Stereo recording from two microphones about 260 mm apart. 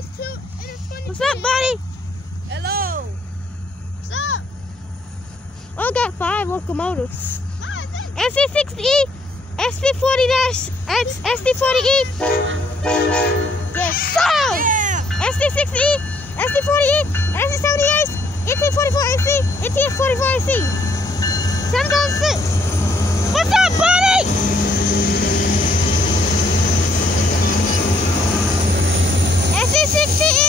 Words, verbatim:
What's up, buddy? Hello. What's up? I got five locomotives. S C sixty E, S P forty dash, S T forty E. Yes, sir. Yeah. S C sixty E, S T forty E, S C seventy-eight, E T forty-four A C, E T S forty-four A C. seven thousand six. What's up, buddy?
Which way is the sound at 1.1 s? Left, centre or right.
Centre.